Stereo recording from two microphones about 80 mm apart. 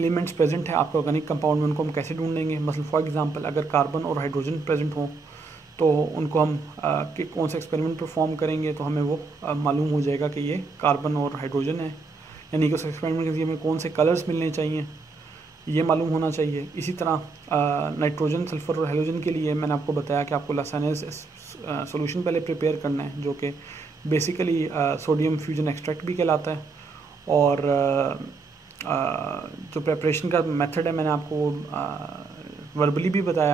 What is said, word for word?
Elements present है आपके organic compound में, उनको हम कैसे ढूंढेंगे। मतलब फॉर एग्जांपल अगर कार्बन और हाइड्रोजन प्रेजेंट हो तो उनको हम आ, कि कौन सा एक्सपेरिमेंट परफॉर्म करेंगे तो हमें वो आ, मालूम हो जाएगा कि ये कार्बन और हाइड्रोजन है, यानी कि उस एक्सपेरिमेंट के लिए हमें कौन से कलर्स मिलने चाहिए ये मालूम होना चाहिए। इसी तरह नाइट्रोजन, सल्फ़र और हेलोजन के लिए मैंने आपको बताया कि आपको लासानेस सॉल्यूशन पहले प्रिपेयर करना है, जो कि बेसिकली सोडियम फ्यूजन एक्सट्रैक्ट भी कहलाता है। और आ, आ, जो प्रेपरेशन का मेथड है मैंने आपको वर्बली भी बताया।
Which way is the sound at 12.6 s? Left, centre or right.
Left.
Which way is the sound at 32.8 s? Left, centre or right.
Left.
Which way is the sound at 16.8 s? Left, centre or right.
Left.